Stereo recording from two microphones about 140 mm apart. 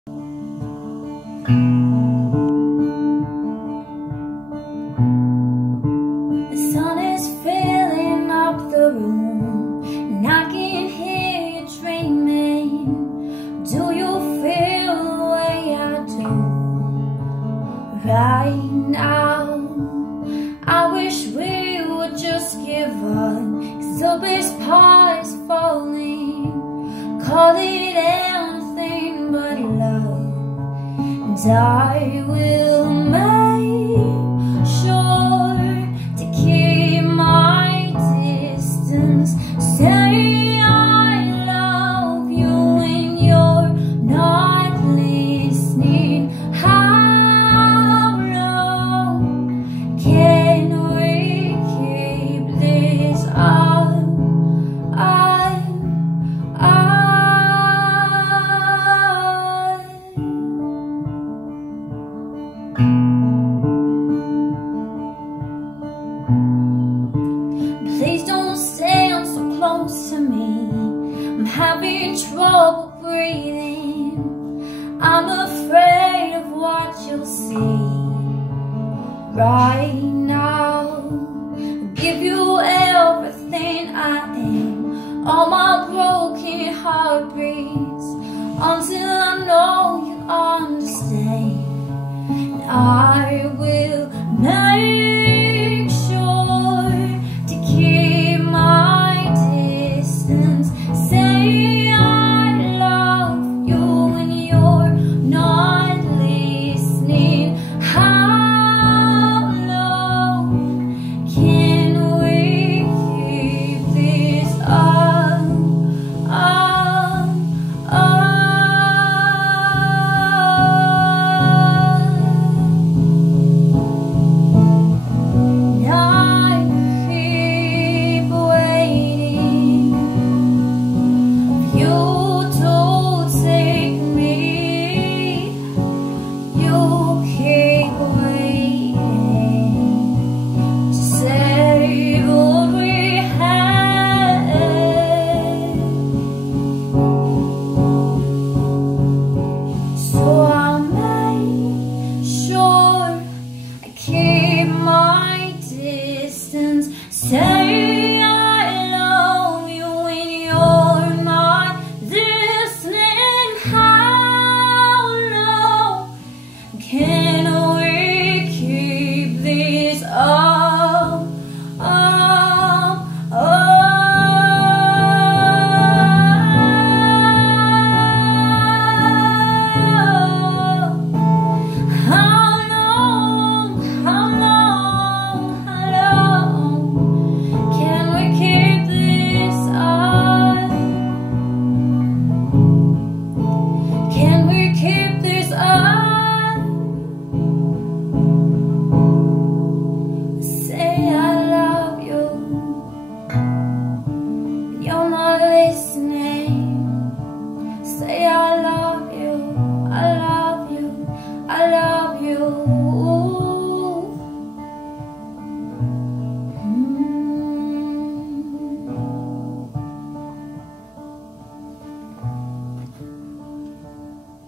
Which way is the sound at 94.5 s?
15° left (ahead or behind).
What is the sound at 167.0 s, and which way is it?
Music, 10° left (ahead or behind).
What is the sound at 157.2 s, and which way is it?
Music, 15° left (ahead or behind).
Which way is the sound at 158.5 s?
10° left (ahead or behind).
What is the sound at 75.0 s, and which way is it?
Music, 15° left (ahead or behind).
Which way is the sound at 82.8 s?
20° left (ahead or behind).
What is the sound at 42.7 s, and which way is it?
Music, 20° left (ahead or behind).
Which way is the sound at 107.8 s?
20° left (ahead or behind).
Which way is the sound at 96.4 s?
45° left (ahead or behind).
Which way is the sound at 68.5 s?
20° left (ahead or behind).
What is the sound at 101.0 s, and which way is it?
Music, 15° left (ahead or behind).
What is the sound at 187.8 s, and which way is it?
Music, 15° left (ahead or behind).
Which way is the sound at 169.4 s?
15° left (ahead or behind).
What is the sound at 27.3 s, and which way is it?
Music, 20° left (ahead or behind).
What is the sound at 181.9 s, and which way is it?
Music, 20° left (ahead or behind).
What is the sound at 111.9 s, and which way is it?
Music, 15° left (ahead or behind).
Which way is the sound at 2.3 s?
5° left (ahead or behind).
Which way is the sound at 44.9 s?
20° left (ahead or behind).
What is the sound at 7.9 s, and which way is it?
Music, 15° left (ahead or behind).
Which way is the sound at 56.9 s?
20° left (ahead or behind).